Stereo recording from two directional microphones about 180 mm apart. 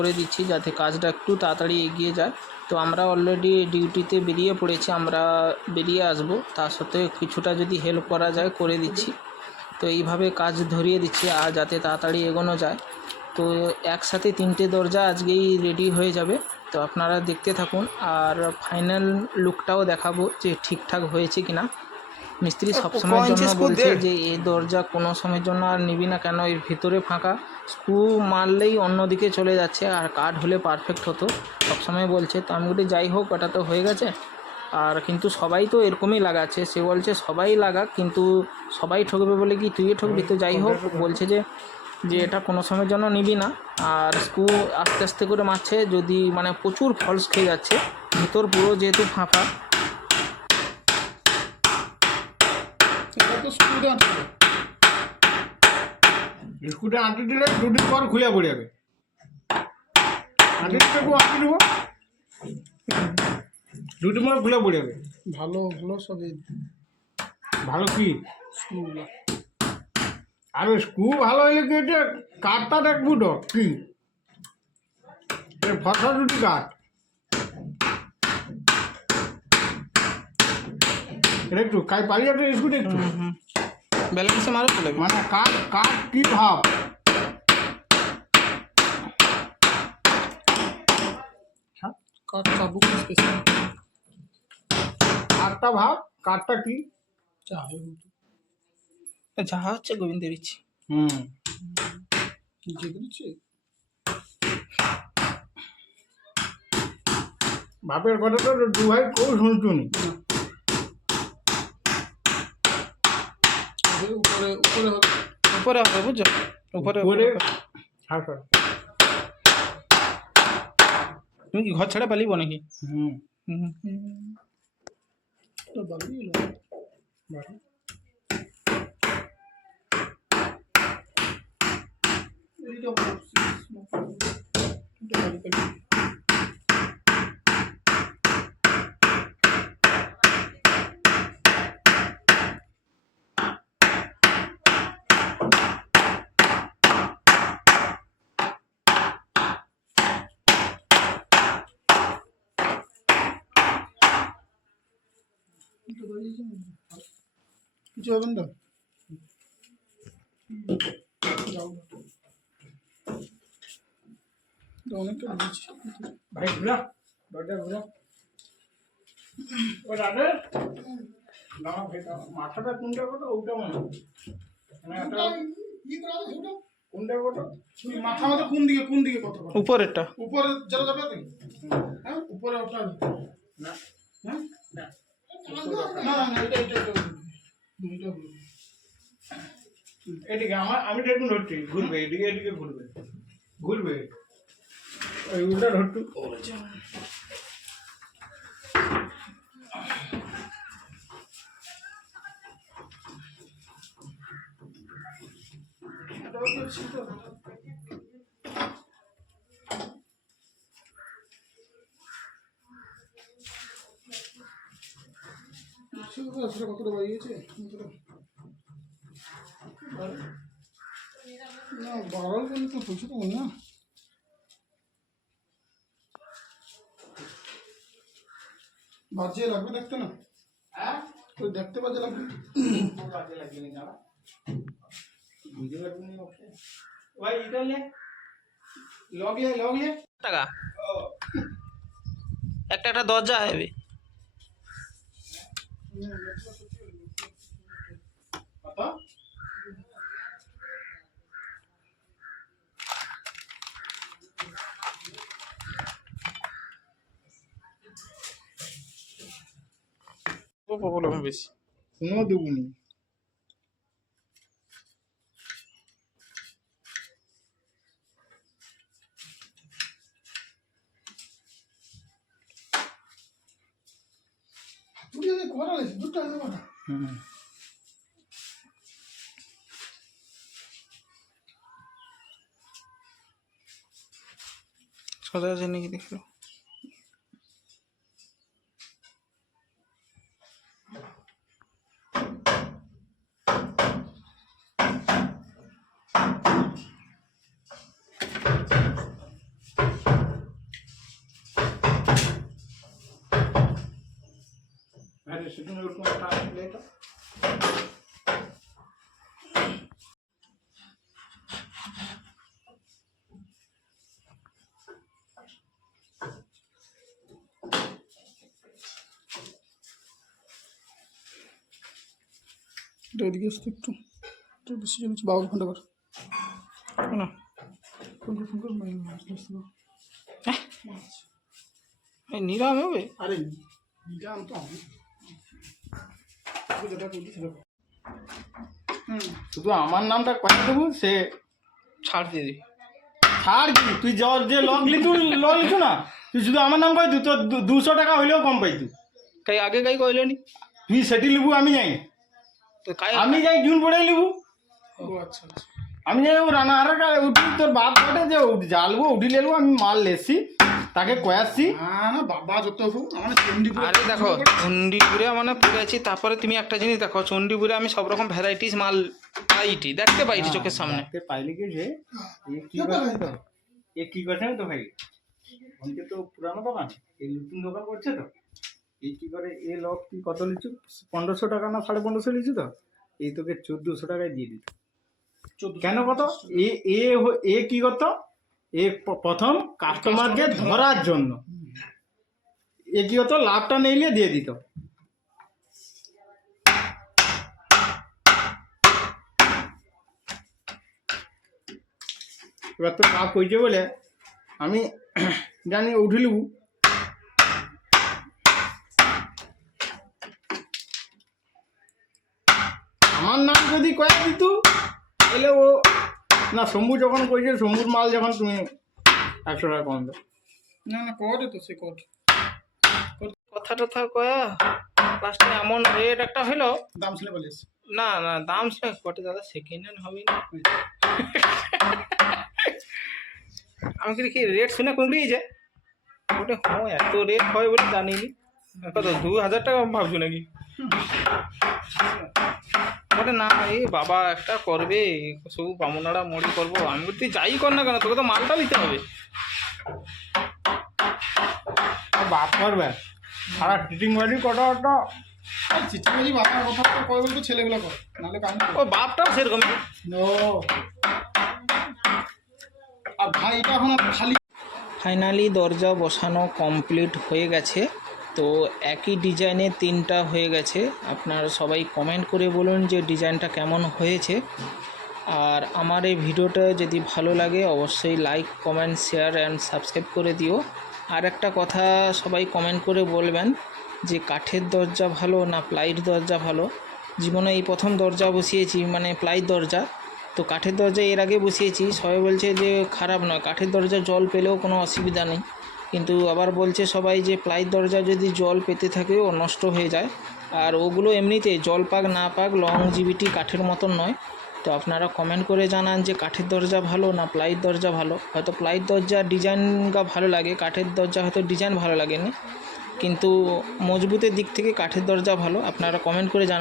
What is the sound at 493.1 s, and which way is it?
Speech, 40° left (ahead or behind).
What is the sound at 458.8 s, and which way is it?
Speech, 10° right (ahead or behind).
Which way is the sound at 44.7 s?
15° left (ahead or behind).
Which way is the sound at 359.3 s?
10° left (ahead or behind).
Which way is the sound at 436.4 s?
20° right (ahead or behind).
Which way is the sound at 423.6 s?
10° right (ahead or behind).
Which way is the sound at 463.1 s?
65° right (ahead or behind).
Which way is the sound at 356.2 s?
5° left (ahead or behind).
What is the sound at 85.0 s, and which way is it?
Speech, 15° left (ahead or behind).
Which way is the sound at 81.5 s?
20° left (ahead or behind).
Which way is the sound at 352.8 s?
5° right (ahead or behind).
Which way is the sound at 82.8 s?
Centre (ahead or behind).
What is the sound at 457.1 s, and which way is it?
Speech, 60° right (ahead or behind).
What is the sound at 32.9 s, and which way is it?
Speech, 15° left (ahead or behind).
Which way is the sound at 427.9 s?
10° right (ahead or behind).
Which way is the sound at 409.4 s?
25° right (ahead or behind).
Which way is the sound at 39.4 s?
10° left (ahead or behind).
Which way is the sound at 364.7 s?
10° right (ahead or behind).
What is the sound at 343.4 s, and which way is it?
Speech, 10° left (ahead or behind).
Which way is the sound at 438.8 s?
15° right (ahead or behind).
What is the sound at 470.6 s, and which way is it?
Speech, 40° left (ahead or behind).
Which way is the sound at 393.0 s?
10° left (ahead or behind).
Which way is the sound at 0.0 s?
15° left (ahead or behind).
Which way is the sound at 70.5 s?
20° left (ahead or behind).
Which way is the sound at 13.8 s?
15° left (ahead or behind).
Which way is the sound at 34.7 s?
20° left (ahead or behind).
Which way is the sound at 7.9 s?
15° left (ahead or behind).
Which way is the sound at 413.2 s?
15° left (ahead or behind).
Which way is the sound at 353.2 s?
5° left (ahead or behind).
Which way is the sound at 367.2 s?
5° right (ahead or behind).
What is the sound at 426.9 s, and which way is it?
Speech, 90° right.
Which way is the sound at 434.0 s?
15° right (ahead or behind).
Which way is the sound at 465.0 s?
40° left (ahead or behind).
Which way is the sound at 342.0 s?
5° right (ahead or behind).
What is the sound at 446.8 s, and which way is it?
Speech, 5° right (ahead or behind).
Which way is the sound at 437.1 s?
20° right (ahead or behind).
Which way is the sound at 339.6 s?
5° left (ahead or behind).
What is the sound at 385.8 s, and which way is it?
A man's voice, 10° left (ahead or behind).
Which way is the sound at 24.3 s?
15° left (ahead or behind).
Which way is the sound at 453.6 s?
10° left (ahead or behind).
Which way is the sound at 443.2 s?
15° right (ahead or behind).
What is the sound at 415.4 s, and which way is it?
Clapping, 15° left (ahead or behind).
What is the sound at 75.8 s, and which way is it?
Speech, 20° left (ahead or behind).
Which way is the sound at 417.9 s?
10° left (ahead or behind).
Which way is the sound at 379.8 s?
10° left (ahead or behind).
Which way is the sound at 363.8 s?
5° right (ahead or behind).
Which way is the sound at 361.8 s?
60° right (ahead or behind).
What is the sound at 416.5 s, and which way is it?
Speech, 5° left (ahead or behind).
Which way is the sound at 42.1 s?
20° left (ahead or behind).